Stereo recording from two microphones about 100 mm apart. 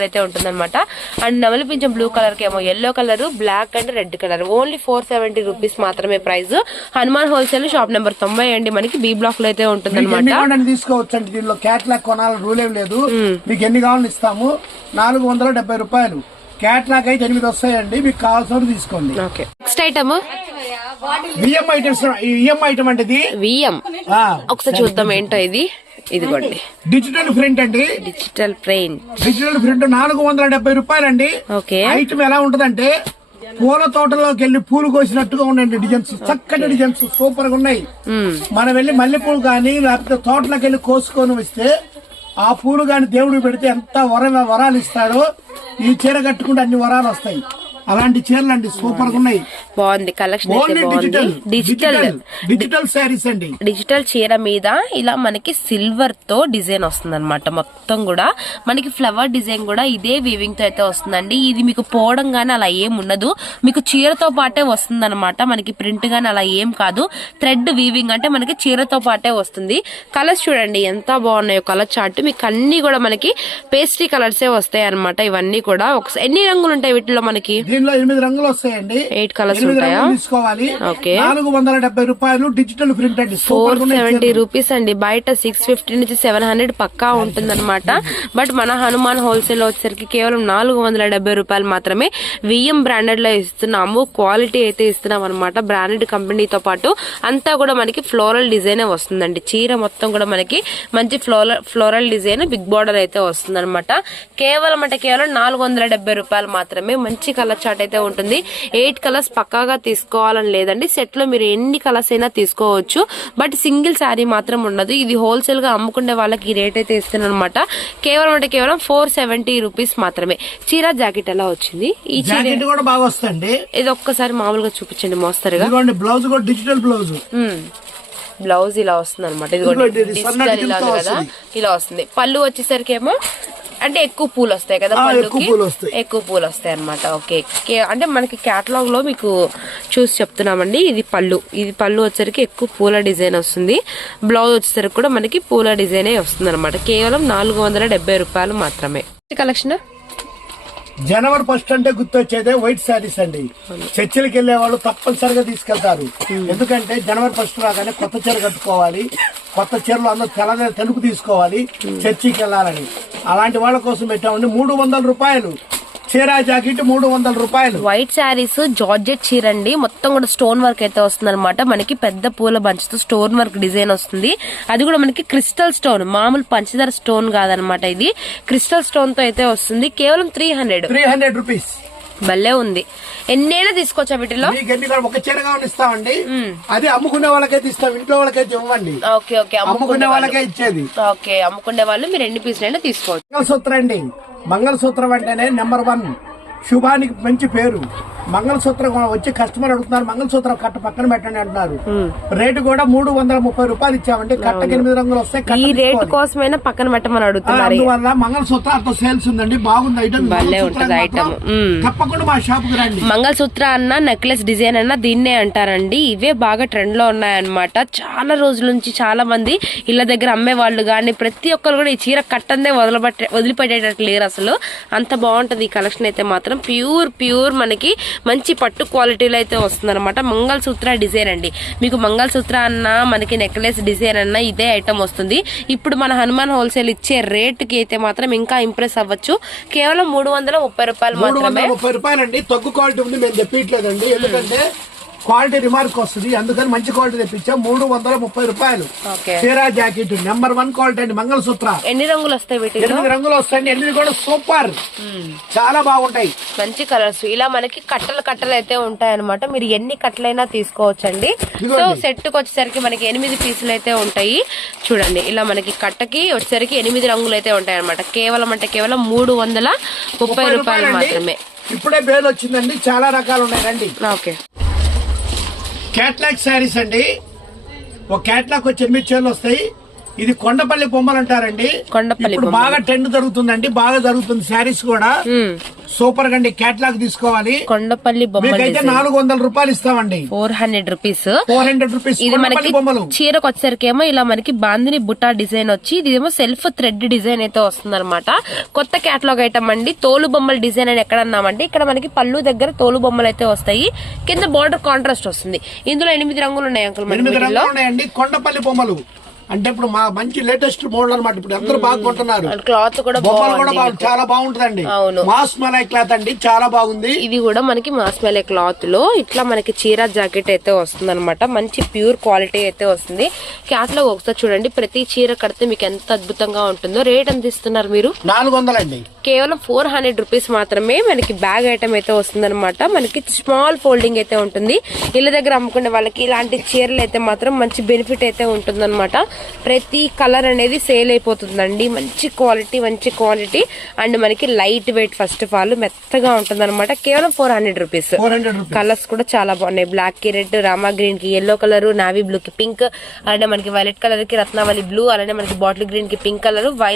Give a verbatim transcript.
అయితే ఉంటుందన్నమాట. And నవలి పింఛం blue colour కి ఏమో yellow colour, black and red colour. Only four seventy rupees మాత్రమే price. Hanuman wholesale shop number తొంభై అండి, మనకి బి బ్లాక్ లో అయితే ఉంటుంది అనమాట. తీసుకోవచ్చు అండి, దీనిలో క్యాట్లాగ్ కొనాలి రూల్ ఏం లేదు, మీకు ఎన్ని కావాలని ఇస్తాము. నాలుగు వందల డెబ్బై రూపాయలు క్యాట్లాగ్ అయితే ఎనిమిది వస్తాయండి, మీకు కావాల్సిన తీసుకోండి. Next item VM items. VM item అంటే ఇది విఎం, ఒకసారి చూద్దాం ఏంటో ఇది. ఇదిగోండి డిజిటల్ ప్రింట్ అండి, డిజిటల్ ప్రింట్. డిజిటల్ ప్రింట్ నాలుగు వందల డెబ్బై రూపాయలు అండి. ఐటమ్ ఎలా ఉంటదంటే పూల తోటలోకి వెళ్లి పూలు కోసినట్టుగా ఉండండి. డిజైన్స్ చక్కటి డిజైన్స్ సూపర్ గా ఉన్నాయి. మనం వెళ్లి మల్లెపూలు కానీ లేకపోతే తోటలోకి వెళ్లి కోసుకొని వస్తే ఆ పూలు గాని దేవుడికి పెడితే ఎంత వర వరాలు ఇస్తారో, ఈ చీర కట్టుకుంటే అన్ని వరాలు వస్తాయి. అలాంటి చీరలు అండి సూపర్ గా ఉన్నాయి. బాగుంది collection. Digital digital digital saris అండి. డిజిటల్ చీర మీద ఇలా మనకి సిల్వర్ తో డిజైన్ వస్తుంది అనమాట. మొత్తం కూడా మనకి ఫ్లవర్ డిజైన్ కూడా ఇదే వీవింగ్ తో అయితే వస్తుందండి. ఇది మీకు పోవడం గానీ అలా ఏం ఉండదు, మీకు చీరతో పాటే వస్తుంది అనమాట. మనకి ప్రింట్ గానీ అలా ఏం కాదు, థ్రెడ్ వీవింగ్ అంటే మనకి చీరతో పాటే వస్తుంది. కలర్స్ చూడండి ఎంత బాగున్నాయో, కలర్ చార్ట్. మీకు అన్ని కూడా మనకి పేస్ట్రీ కలర్సే వస్తాయి అనమాట. ఇవన్నీ కూడా ఒకసారి ఎన్ని రంగులు ఉంటాయి వీటిలో? మనకి దీనిలో ఎనిమిది రంగులు వస్తాయండి. ఎయిట్ కలర్స్ ఉంటాయా? తీసుకోవాలి. నాలుగు వందల డెబ్బై రూపాయలు డిజిటల్ ప్రింట్ అండి. ఫోర్ సెవెంటీ రూపీస్ అండి. బయట సిక్స్ ఫిఫ్టీ నుంచి సెవెన్ హండ్రెడ్ పక్కా ఉంటుంది అనమాట. బట్ మన హనుమాన్ హోల్సేల్ వచ్చేసరికి కేవలం నాలుగు వందల డెబ్బై రూపాయలు మాత్రమే విఎం బ్రాండెడ్ లో ఇస్తున్నాము. క్వాలిటీ అయితే ఇస్తున్నాం అనమాట. బ్రాండెడ్ కంపెనీతో పాటు అంతా కూడా మనకి ఫ్లోరల్ డిజైన్ వస్తుందండి. చీర మొత్తం కూడా మనకి మంచి floral floral design big border అయితే వస్తుంది అనమాట. కేవలం అంటే కేవలం నాలుగు వందల డెబ్బై రూపాయలు మాత్రమే. మంచి కలర్ చార్ట్ అయితే ఉంటుంది. ఎయిట్ కలర్స్ పక్కాగా తీసుకోవాలని లేదండి, సెట్ లో మీరు ఎన్ని కలర్స్ అయినా తీసుకోవచ్చు. బట్ సింగిల్ శారీ మాత్రం ఉండదు. ఇది హోల్సేల్ గా అమ్ముకునే వాళ్ళకి ఈ రేట్ అయితే ఇస్తున్నాను అనమాట. కేవలం అంటే కేవలం ఫోర్ సెవెంటీ రూపీస్ మాత్రమే. చీర జాకెట్ ఎలా వచ్చింది? ఈ జాకెట్ కూడా బాగా వస్తుంది. ఇది ఒక్కసారి మామూలుగా చూపించండి మోస్తరుగా. బ్లౌజ్ కూడా డిజిటల్ బ్లౌజ్. బ్లౌజ్ ఇలా వస్తుంది అనమాట. ఇది డిజిటల్ ఇలా కదా, ఇలా వస్తుంది. పళ్ళు వచ్చేసరికి ఏమో అంటే ఎక్కువ పూలు వస్తాయి కదా, ఎక్కువ పూలు వస్తాయి అనమాట. ఓకే, అంటే మనకి కేటలాగ్ లో మీకు చూసి చెప్తున్నామండి. ఇది పళ్ళు, ఇది పళ్ళు వచ్చేసరికి ఎక్కువ పూల డిజైన్ వస్తుంది. బ్లౌజ్ వచ్చేసరికి కూడా మనకి పూల డిజైనే వస్తుంది అనమాట. కేవలం నాలుగు వందల డెబ్బై రూపాయలు మాత్రమే. కలెక్షన్ జనవరి ఫస్ట్ అంటే గుర్తొచ్చేదే వైట్ శారీస్ అండి. చర్చిలకు వెళ్లే వాళ్ళు తప్పనిసరిగా తీసుకెళ్తారు. ఎందుకంటే జనవరి ఫస్ట్ రాగానే కొత్త చీర కట్టుకోవాలి, కొత్త చీరలు అందరూ తెల్ల తెలుపు తీసుకోవాలి, చర్చికి వెళ్ళాలని. అలాంటి వాళ్ళ కోసం పెట్టామండి. మూడు వందల రూపాయలు చీర జాకెట్, మూడు వందల రూపాయలు. వైట్ శారీస్ జార్జెట్ చీర అండి. మొత్తం కూడా స్టోన్ వర్క్ అయితే వస్తుంది అనమాట. మనకి పెద్ద పూల బంచ్తో స్టోన్ వర్క్ డిజైన్ వస్తుంది. అది కూడా మనకి క్రిస్టల్ స్టోన్, మామూలు పంచదార స్టోన్ కాదనమాట. ఇది క్రిస్టల్ స్టోన్ తో అయితే వస్తుంది. కేవలం three hundred three hundred rupees. భలే ఉంది. ఎన్నైనా తీసుకోవచ్చా వీటిలో? ఒక చీర కావాలి ఇస్తామండి. అది అమ్ముకునే వాళ్ళకైతే ఇస్తాం, ఇంట్లో వాళ్ళకైతే ఇవ్వండి. ఓకే ఓకే, అమ్ముకునే వాళ్ళకే ఇచ్చేది. ఓకే, అమ్ముకునే వాళ్ళు మీరు ఎన్ని పీసులైనా తీసుకోవచ్చు. సూత్రం అండి. మంగళసూత్రం అంటేనే నెంబర్ వన్, శుభానికి మంచి పేరు. మంగళసూత్రం వచ్చి కస్టమర్ అడుగుతున్నారు, మంగళసూత్రం కట్ట పక్కన పెట్టండి అంటున్నారు. రేటు కూడా మూడు వందల ముప్పై రూపాయలు ఇచ్చామంటే కట్టకి ఎనిమిది రంగులు వస్తాయి. ఈ రేటు కోసమైనా పక్కన పెట్టమని అడుగుతున్నారు. అందువల్ల మంగళసూత్రం అంత సేల్స్ ఉందండి, బాగుంది ఐటమ్, ఐటమ్ తప్పకుండా మా షాప్ కు రండి. మంగళసూత్ర అన్న నెక్లెస్ డిజైన్ అన్న దీన్నే అంటారండి. ఇవే బాగా ట్రెండ్ లో ఉన్నాయన్నమాట. చాలా రోజుల నుంచి చాలా మంది ఇళ్ల దగ్గర అమ్మే వాళ్ళు గానీ ప్రతి ఒక్కరు కూడా ఈ చీర కట్టందే వదిలిపెట్టే వదిలిపెట్టేటట్టు లేరు అసలు. అంత బాగుంటది ఈ కలెక్షన్ అయితే మాత్రం. ప్యూర్ ప్యూర్ మనకి మంచి పట్టు క్వాలిటీలో అయితే వస్తుంది అనమాట. మంగళసూత్ర డిజైన్ అండి. మీకు మంగళసూత్ర అన్న మనకి నెక్లెస్ డిజైన్ అన్న ఇదే ఐటమ్ వస్తుంది. ఇప్పుడు మన హనుమాన్ హోల్సేల్ ఇచ్చే రేట్ కి అయితే మాత్రం ఇంకా ఇంప్రెస్ అవ్వచ్చు. కేవలం మూడు వందల ముప్పై రూపాయలు మాత్రమే. ముప్పై రూపాయలండి. తగ్గు క్వాలిటీ ఉంది, మేము తెప్పించలేదండి. ఎందుకంటే క్వాలిటీ రిమార్క్ వస్తుంది, అందుకని మంచి క్వాలిటీ తెప్పించాం. మూడు వందల ముప్పై రూపాయలు చీరా జాకెట్ నెంబర్ వన్ క్వాలిటీ అండి. మంగళసూత్ర ఎన్ని రంగులు వస్తాయి? ఎనిమిది రంగులు వస్తాయండి. ఎనిమిది కూడా సూపర్, చాలా బాగుంటాయి, మంచి కలర్స్. ఇలా మనకి కట్టలు కట్టలు అయితే ఉంటాయి అనమాట. మీరు ఎన్ని కట్టలైనా తీసుకోవచ్చండి. సో సెట్ కి వచ్చేసరికి మనకి ఎనిమిది పీసులు అయితే ఉంటాయి. చూడండి, ఇలా మనకి కట్టకి వచ్చేసరికి ఎనిమిది రంగులు అయితే ఉంటాయి అనమాట. కేవలం అంటే కేవలం మూడు వందల ముప్పై రూపాయలు మాత్రమే. ఇప్పుడే బేల్ వచ్చిందండి, చాలా రకాలు ఉన్నాయండి. ఓకే, క్యాట్లాగ్ శారీస్ అండి. ఒక క్యాట్లాగ్ వచ్చి ఎనిమిది చీరలు వస్తాయి. ఇది కొండపల్లి బొమ్మలు అంటారండి. ఇప్పుడు బాగా ట్రెండ్ జరుగుతుందండి, బాగా జరుగుతుంది. శారీస్ కూడా సూపర్ గా అండి. క్యాట్లాగ్ తీసుకోవాలి. కొండపల్లి బొమ్మలు నాలుగు వందల రూపాయలు ఇస్తామండి. Four hundred rupees four hundred rupees ఇది మనకి చీరకు వచ్చేసరికి ఏమో ఇలా మనకి బాందిని బుట్టా డిజైన్ వచ్చి ఇదేమో సెల్ఫ్ థ్రెడ్ డిజైన్ అయితే వస్తుంది అనమాట. కొత్త క్యాట్లాగ్ ఐటమ్ అండి. తోలు బొమ్మల డిజైన్ అని ఎక్కడ అన్నామండి. ఇక్కడ మనకి పళ్ళు దగ్గర తోలు బొమ్మలు అయితే వస్తాయి. కింద బార్డర్ కాంట్రాస్ట్ వస్తుంది. ఇందులో ఎనిమిది రంగులు ఉన్నాయి అంకుల్. ఎనిమిది రంగులు ఉన్నాయండి. కొండపల్లి బొమ్మలు అంటే ఇప్పుడు మా మంచి లేటెస్ట్ మోడల్ అనమాట. ఇప్పుడు అందరూ బాగా కొంటున్నారు. క్లాత్ కూడా చాలా బాగుంటుందండి. మాస్ మలై క్లాత్ అండి, చాలా బాగుంది. ఇది కూడా మనకి మాస్ మలై క్లాత్ లో ఇట్లా మనకి చీర జాకెట్ అయితే వస్తుంది అనమాట. మంచి ప్యూర్ క్వాలిటీ అయితే వస్తుంది. క్యాట్లాగ్ ఒకసారి చూడండి. ప్రతి చీర కడితే మీకు ఎంత అద్భుతంగా ఉంటుందో. రేట్ ఎంత ఇస్తున్నారు మీరు? నాలుగు వందలు అండి. కేవలం ఫోర్ హండ్రెడ్ రూపీస్ మాత్రమే మనకి బ్యాగ్ ఐటమ్ అయితే వస్తుంది అనమాట. మనకి స్మాల్ ఫోల్డింగ్ అయితే ఉంటుంది. ఇళ్ళ దగ్గర అమ్ముకునే వాళ్ళకి ఇలాంటి చీరలు అయితే మాత్రం మంచి బెనిఫిట్ అయితే ఉంటుంది అనమాట. ప్రతి కలర్ అనేది సేల్ అయిపోతుందండి. మంచి క్వాలిటీ మంచి క్వాలిటీ అండ్ మనకి light weight, first of all మెత్తగా ఉంటుంది అనమాట. కేవలం ఫోర్ హండ్రెడ్ రూపీస్. కలర్స్ కూడా చాలా బాగున్నాయి. బ్లాక్ కి రెడ్, రామా గ్రీన్ కి ఎల్లో కలర్, నావీ బ్లూ కి పింక్, అలానే మనకి వైలెట్ కలర్ కి రత్నావళి బ్లూ, అలానే మనకి బాటిల్ గ్రీన్ కి పింక్ కలర్,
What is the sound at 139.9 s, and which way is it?
Speech, 5° left (ahead or behind).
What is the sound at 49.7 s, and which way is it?
Speech, centre (ahead or behind).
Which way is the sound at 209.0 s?
35° left (ahead or behind).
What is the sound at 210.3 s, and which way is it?
Speech, centre (ahead or behind).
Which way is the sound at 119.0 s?
Centre (ahead or behind).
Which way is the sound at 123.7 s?
Centre (ahead or behind).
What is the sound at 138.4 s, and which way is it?
A woman's voice, 15° left (ahead or behind).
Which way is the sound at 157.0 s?
5° right (ahead or behind).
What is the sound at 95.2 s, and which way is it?
A woman's voice, centre (ahead or behind).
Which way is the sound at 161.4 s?
15° left (ahead or behind).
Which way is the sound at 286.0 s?
5° left (ahead or behind).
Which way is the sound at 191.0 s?
10° right (ahead or behind).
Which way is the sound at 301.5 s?
20° left (ahead or behind).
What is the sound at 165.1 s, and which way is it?
Speech, 20° left (ahead or behind).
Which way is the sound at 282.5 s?
20° left (ahead or behind).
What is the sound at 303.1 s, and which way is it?
Speech, 10° left (ahead or behind).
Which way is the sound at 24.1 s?
5° left (ahead or behind).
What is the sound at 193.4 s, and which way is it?
A woman's voice, 30° left (ahead or behind).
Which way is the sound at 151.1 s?
20° left (ahead or behind).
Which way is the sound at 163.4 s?
10° left (ahead or behind).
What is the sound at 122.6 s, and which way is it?
Speech, 25° left (ahead or behind).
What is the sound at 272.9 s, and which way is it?
Speech, 25° left (ahead or behind).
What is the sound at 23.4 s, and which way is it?
Speech, centre (ahead or behind).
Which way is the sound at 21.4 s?
20° left (ahead or behind).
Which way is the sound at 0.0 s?
15° left (ahead or behind).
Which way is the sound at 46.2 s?
15° left (ahead or behind).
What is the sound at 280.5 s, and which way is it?
A man's voice, 15° left (ahead or behind).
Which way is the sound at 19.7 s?
5° left (ahead or behind).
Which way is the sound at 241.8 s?
70° left (ahead or behind).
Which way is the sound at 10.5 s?
15° left (ahead or behind).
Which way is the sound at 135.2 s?
Centre (ahead or behind).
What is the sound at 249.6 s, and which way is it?
Speech, 10° left (ahead or behind).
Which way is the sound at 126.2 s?
5° left (ahead or behind).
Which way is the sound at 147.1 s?
15° right (ahead or behind).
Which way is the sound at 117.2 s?
5° left (ahead or behind).